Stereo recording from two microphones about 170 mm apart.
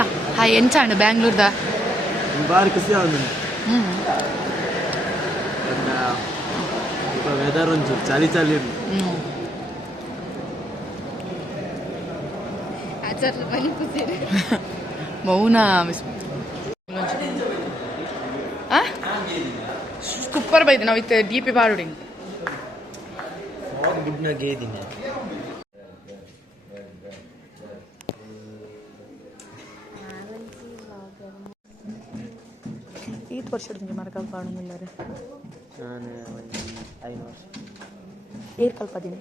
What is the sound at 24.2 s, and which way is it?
Speech, 55° right (ahead or behind).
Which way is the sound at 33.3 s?
10° left (ahead or behind).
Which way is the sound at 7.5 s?
Centre (ahead or behind).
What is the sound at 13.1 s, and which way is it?
Speech, 55° left (ahead or behind).